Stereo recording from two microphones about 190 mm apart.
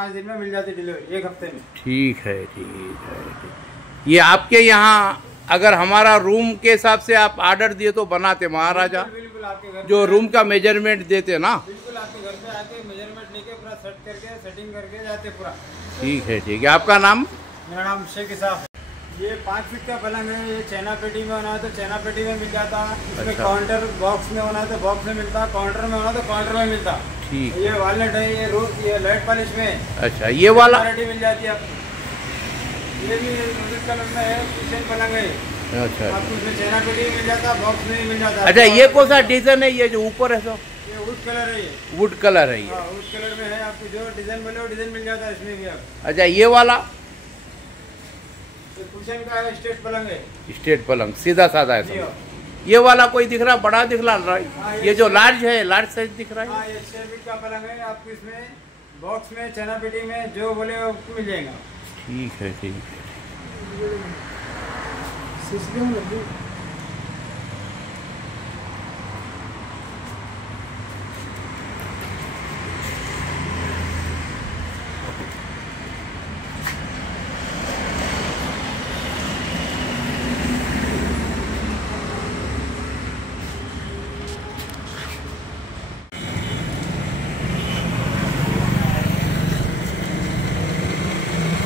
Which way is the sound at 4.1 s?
5° right (ahead or behind).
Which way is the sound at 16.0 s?
10° right (ahead or behind).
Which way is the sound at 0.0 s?
15° left (ahead or behind).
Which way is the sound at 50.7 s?
10° right (ahead or behind).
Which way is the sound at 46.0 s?
5° right (ahead or behind).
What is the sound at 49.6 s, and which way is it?
Speech, 15° left (ahead or behind).